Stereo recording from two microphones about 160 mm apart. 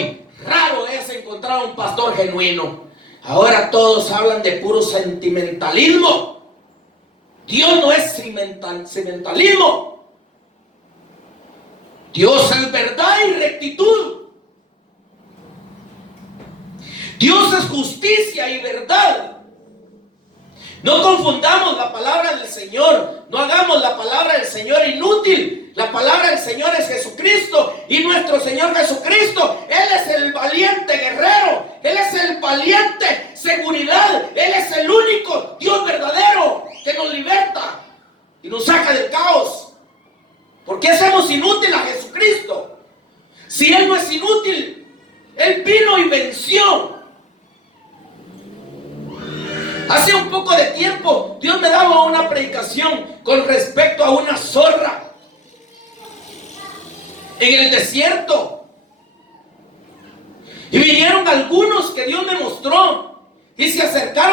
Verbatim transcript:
raro es encontrar un pastor genuino. Ahora todos hablan de puro sentimentalismo. Dios no es sentimentalismo. Dios es verdad y rectitud. Dios es justicia y verdad. No confundamos la palabra del Señor. No hagamos la palabra del Señor inútil. La palabra del Señor es Jesucristo. Y nuestro Señor Jesucristo, Él es el valiente guerrero. Él es el valiente seguridad. Él es el único Dios verdadero que nos liberta y nos saca del caos. ¿Por qué hacemos inútil a Jesucristo? Si Él no es inútil, Él vino y venció. Hace un poco de tiempo Dios me daba una predicación con respecto a una zorra en el desierto. Y vinieron algunos que Dios me mostró y se acercaron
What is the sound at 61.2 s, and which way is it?
A man's voice, 25° left (ahead or behind).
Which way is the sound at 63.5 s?
30° left (ahead or behind).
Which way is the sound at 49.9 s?
25° left (ahead or behind).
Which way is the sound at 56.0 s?
45° left (ahead or behind).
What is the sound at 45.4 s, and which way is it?
A man's voice, 30° left (ahead or behind).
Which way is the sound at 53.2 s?
30° left (ahead or behind).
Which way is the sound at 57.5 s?
30° left (ahead or behind).